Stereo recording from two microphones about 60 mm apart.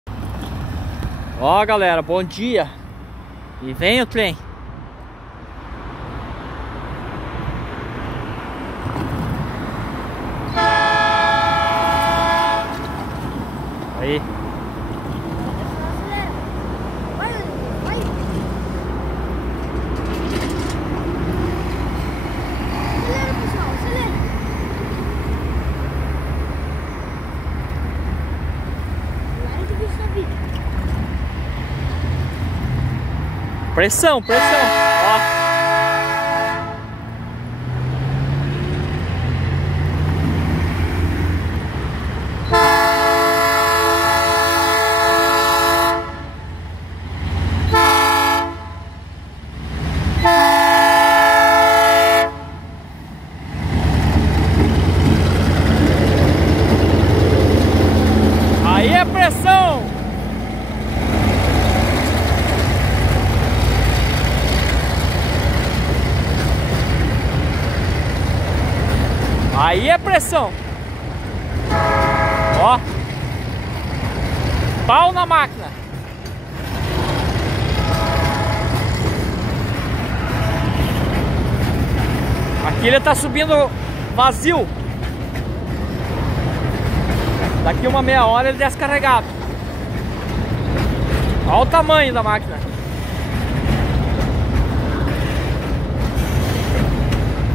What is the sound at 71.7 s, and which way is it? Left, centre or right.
Vehicle, centre.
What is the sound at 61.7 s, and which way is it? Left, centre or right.
Vehicle, left.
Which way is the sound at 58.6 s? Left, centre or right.
Centre.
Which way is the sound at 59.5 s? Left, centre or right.
Centre.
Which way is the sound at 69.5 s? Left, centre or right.
Centre.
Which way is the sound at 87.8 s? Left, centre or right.
Centre.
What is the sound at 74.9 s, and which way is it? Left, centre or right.
Speech, centre.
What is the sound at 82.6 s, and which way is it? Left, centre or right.
Speech, centre.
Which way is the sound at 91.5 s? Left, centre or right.
Centre.